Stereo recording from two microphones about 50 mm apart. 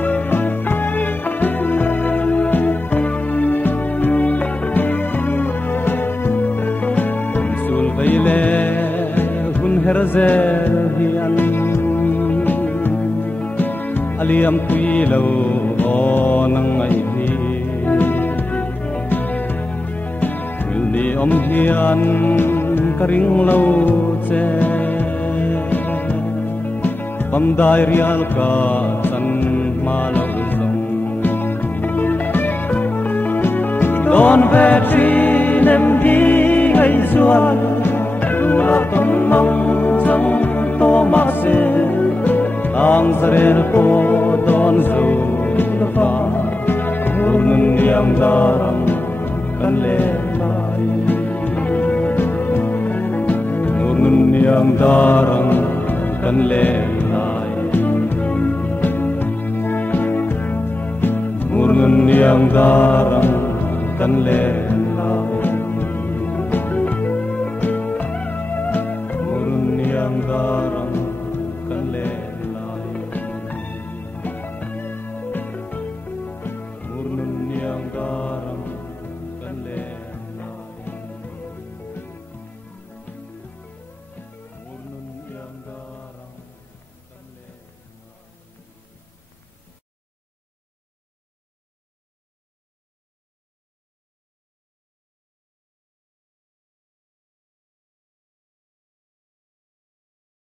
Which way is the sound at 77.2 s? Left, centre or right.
Left.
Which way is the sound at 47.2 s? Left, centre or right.
Left.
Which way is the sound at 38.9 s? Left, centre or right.
Left.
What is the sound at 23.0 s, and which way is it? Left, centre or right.
Music, left.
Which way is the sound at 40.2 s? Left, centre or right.
Left.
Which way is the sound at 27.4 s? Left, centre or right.
Left.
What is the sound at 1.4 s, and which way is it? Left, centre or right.
Music, left.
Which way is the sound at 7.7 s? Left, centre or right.
Left.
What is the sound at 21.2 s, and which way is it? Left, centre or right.
Music, left.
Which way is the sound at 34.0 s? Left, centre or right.
Left.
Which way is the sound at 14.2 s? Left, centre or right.
Left.